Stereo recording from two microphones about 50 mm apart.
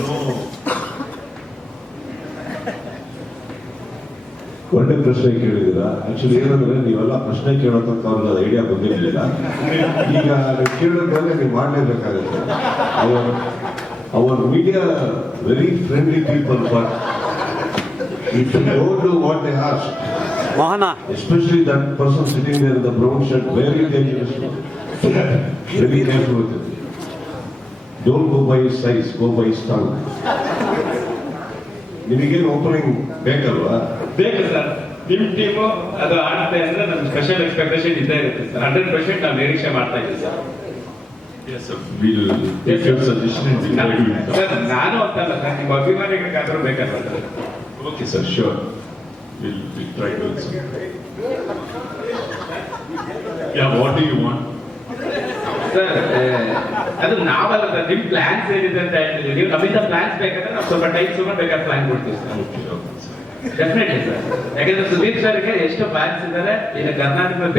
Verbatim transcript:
ಒಳ್ಳೆ ಪ್ರಶ್ನೆ ಕೇಳಿದ್ದೀರಾ. ಆಕ್ಚುಲಿ ಏನಂದ್ರೆ ನೀವೆಲ್ಲ ಪ್ರಶ್ನೆ ಕೇಳೋದಕ್ಕೆ ಅವ್ರಿಗೆ ಅದು ಐಡಿಯಾ ಬಂದಿರಲಿಲ್ಲ. ಈಗ ಕೇಳೋದ್ಮೇಲೆ ನೀವು ಮಾಡಲೇಬೇಕಾಗುತ್ತೆ. Hour hour media very friendly people, but if you don't know what they ask, especially that person sitting there in the brown shirt, very dangerous. Very careful with it. Don't go by his size, go by his tongue. ನಿಮಗೇನು opening ಬೇಕಲ್ವಾ? ಬೇಕು sir. ನಿಮ್ಮ team ಅದು ಆಡುತ್ತೆ ಅಂದ್ರೆ ನಮ್ಗೆ special expectation ಇದ್ದೇ ಇರುತ್ತೆ sir. Hundred percent ನಾವು ನಿರೀಕ್ಷೆ ಮಾಡ್ತಾ ಇದ್ದೀವಿ sir. Yes sir, we'll take your suggestion and we'll try to do it. Sir ನಾನು ಅಂತಲ್ಲ ಸರ್, ನಿಮ್ಮ ಅಭಿಮಾನಿಗಳಿಗಾದ್ರೂ ಬೇಕಲ್ವಾ sir? Okay sir, sure. We'll, we'll try to do it. Yeah, what do you want? Sir ಅದು ನಾವಲ್ಲ sir, ನಿಮ್ಮ plants ಏನಿದೆ ಅಂತ ಹೇಳ್ತೀವಿ. ನೀವು ನಮ್ಮಿಂದ ಪ್ಲಾನ್ಸ್ ಬೇಕಾದ್ರೆ ನಾವು ಸ್ವಲ್ಪ ಟೈಮ್ ಸುಮ್ಮನೆ ಬೇಕಾದ್ರೆ ಪ್ಲಾನ್ ಕೊಡ್ತೀವಿ ಸರ್. Definitely sir. ಯಾಕಂದ್ರೆ ಸುದೀಪ್ ಸರ್ಗೆ ಎಷ್ಟು ಫ್ಯಾನ್ಸ್ ಇದ್ದಾರೆ ಈಗ ಕರ್ನಾಟಕದ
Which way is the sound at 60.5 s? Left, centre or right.
Left.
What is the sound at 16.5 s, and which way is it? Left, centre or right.
A man's voice, centre.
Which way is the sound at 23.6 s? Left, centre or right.
Centre.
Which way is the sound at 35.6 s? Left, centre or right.
Centre.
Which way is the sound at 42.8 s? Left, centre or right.
Left.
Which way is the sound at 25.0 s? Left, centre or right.
Left.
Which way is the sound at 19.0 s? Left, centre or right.
Left.